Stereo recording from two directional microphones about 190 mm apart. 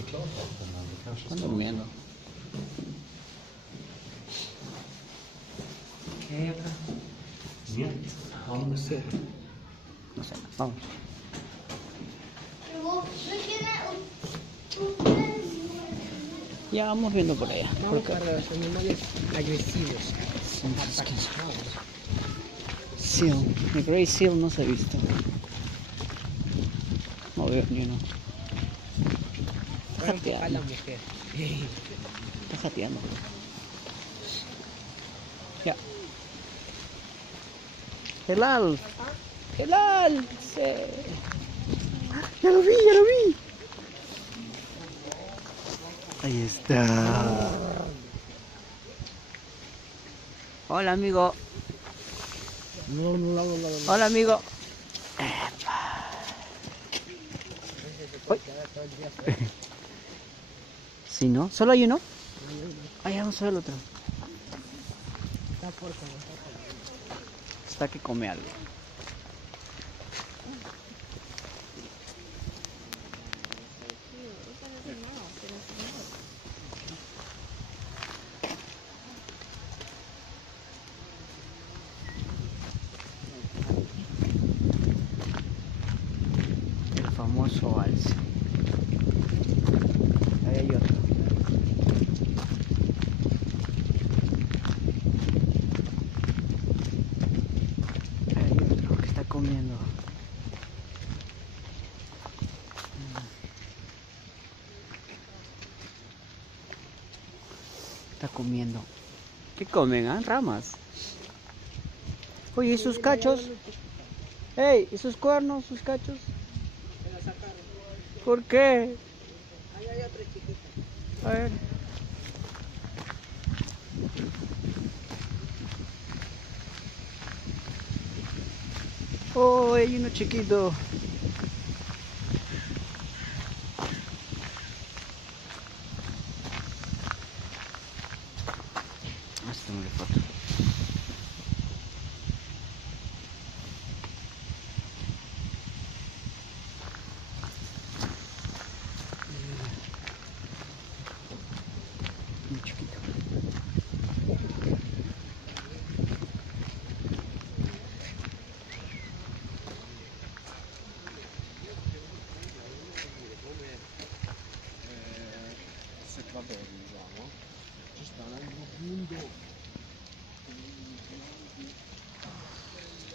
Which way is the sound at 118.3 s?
10° right (ahead or behind).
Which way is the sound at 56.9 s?
40° left (ahead or behind).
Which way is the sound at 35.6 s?
30° right (ahead or behind).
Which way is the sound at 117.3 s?
50° right (ahead or behind).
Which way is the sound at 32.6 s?
35° right (ahead or behind).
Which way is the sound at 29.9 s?
30° right (ahead or behind).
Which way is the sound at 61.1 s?
10° right (ahead or behind).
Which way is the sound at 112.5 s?
15° right (ahead or behind).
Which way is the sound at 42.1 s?
15° right (ahead or behind).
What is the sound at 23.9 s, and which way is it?
Speech, 40° right (ahead or behind).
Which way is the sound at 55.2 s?
Centre (ahead or behind).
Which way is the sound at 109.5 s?
15° right (ahead or behind).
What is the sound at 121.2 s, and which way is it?
Speech, 10° right (ahead or behind).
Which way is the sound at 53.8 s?
Centre (ahead or behind).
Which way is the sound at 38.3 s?
20° right (ahead or behind).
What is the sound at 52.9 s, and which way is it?
Speech, 55° right (ahead or behind).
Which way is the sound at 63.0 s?
5° right (ahead or behind).